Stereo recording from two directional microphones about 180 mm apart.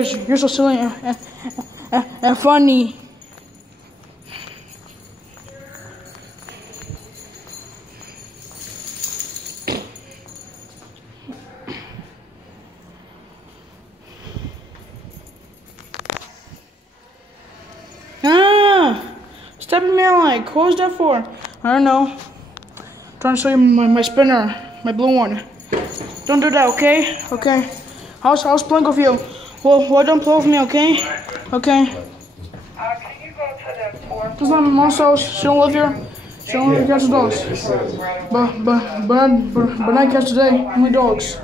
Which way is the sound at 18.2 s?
30° right (ahead or behind).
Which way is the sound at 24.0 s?
25° right (ahead or behind).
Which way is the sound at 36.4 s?
15° right (ahead or behind).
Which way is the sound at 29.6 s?
20° right (ahead or behind).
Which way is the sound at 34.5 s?
30° right (ahead or behind).